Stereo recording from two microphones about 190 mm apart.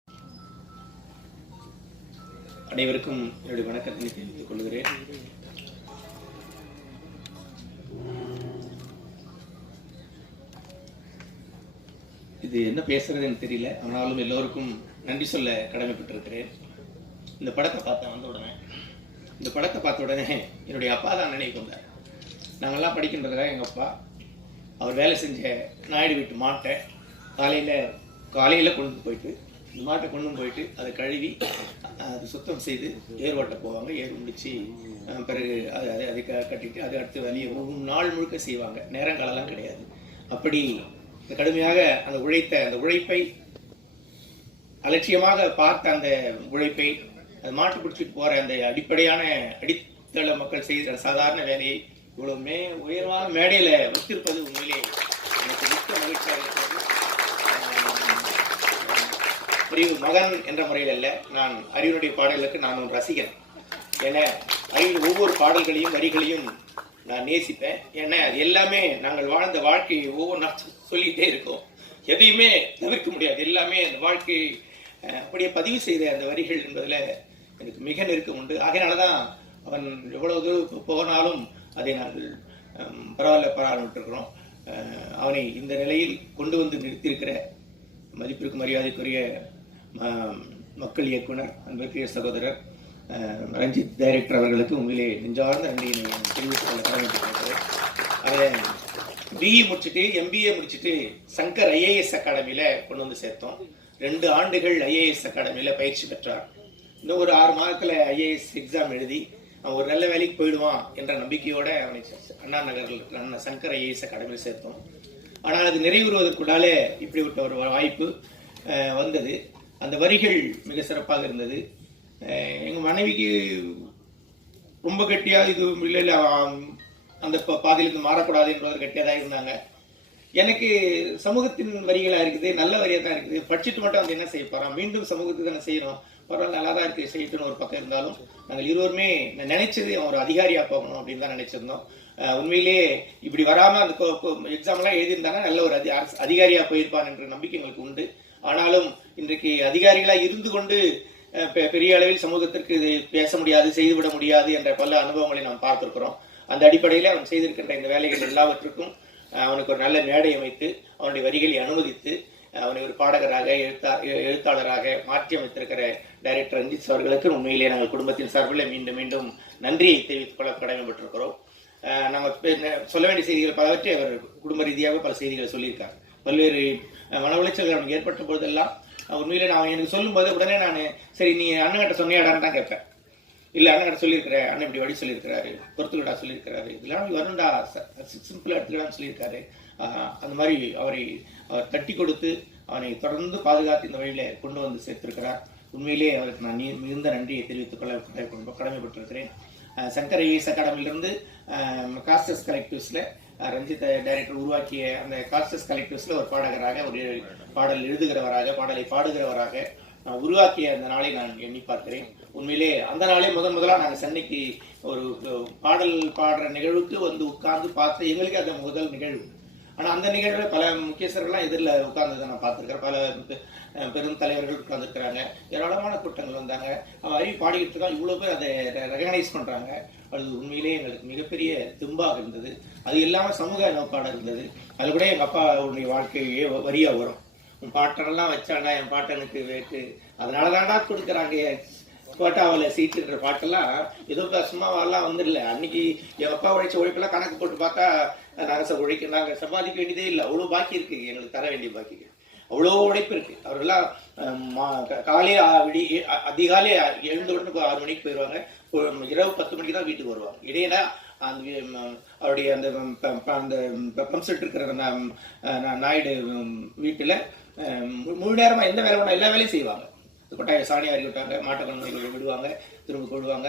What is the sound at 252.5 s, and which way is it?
Speech, 40° right (ahead or behind).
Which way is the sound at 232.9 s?
40° right (ahead or behind).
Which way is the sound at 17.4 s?
40° right (ahead or behind).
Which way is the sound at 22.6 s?
45° right (ahead or behind).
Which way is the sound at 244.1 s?
45° right (ahead or behind).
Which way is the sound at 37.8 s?
40° right (ahead or behind).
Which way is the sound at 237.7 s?
50° right (ahead or behind).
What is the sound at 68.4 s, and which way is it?
A man's voice, 40° right (ahead or behind).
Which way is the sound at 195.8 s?
45° right (ahead or behind).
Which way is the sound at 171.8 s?
45° right (ahead or behind).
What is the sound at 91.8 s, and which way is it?
Speech, 45° right (ahead or behind).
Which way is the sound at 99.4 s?
40° right (ahead or behind).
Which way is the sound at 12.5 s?
40° right (ahead or behind).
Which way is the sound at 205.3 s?
45° right (ahead or behind).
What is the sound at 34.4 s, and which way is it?
A man's voice, 45° right (ahead or behind).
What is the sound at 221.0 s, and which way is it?
A man's voice, 45° right (ahead or behind).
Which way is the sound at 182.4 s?
50° right (ahead or behind).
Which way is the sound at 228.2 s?
40° right (ahead or behind).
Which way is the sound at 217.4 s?
40° right (ahead or behind).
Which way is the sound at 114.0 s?
40° right (ahead or behind).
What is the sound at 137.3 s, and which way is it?
Speech, 45° right (ahead or behind).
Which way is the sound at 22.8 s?
45° right (ahead or behind).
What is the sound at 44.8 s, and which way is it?
A man's voice, 45° right (ahead or behind).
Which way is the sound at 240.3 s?
45° right (ahead or behind).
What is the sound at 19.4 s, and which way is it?
Speech, 45° right (ahead or behind).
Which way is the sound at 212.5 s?
45° right (ahead or behind).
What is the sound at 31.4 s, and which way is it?
Speech, 30° right (ahead or behind).